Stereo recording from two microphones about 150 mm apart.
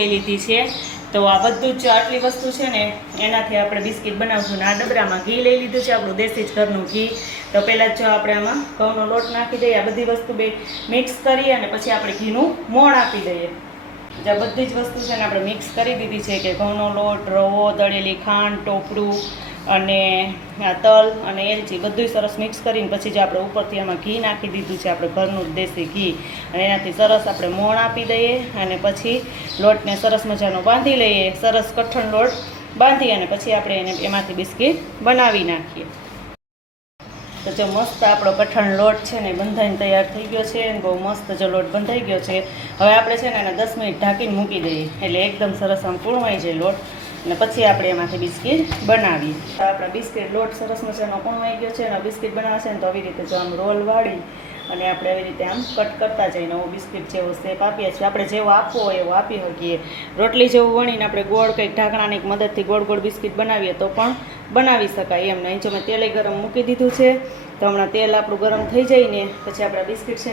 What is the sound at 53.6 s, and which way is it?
Speech, 55° right (ahead or behind).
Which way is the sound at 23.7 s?
65° right (ahead or behind).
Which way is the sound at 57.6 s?
45° right (ahead or behind).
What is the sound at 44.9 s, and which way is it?
A woman's voice, 65° right (ahead or behind).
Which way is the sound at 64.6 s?
70° right (ahead or behind).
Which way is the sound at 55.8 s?
60° right (ahead or behind).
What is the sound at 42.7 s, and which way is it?
Speech, 45° right (ahead or behind).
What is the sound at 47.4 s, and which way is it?
Speech, 40° right (ahead or behind).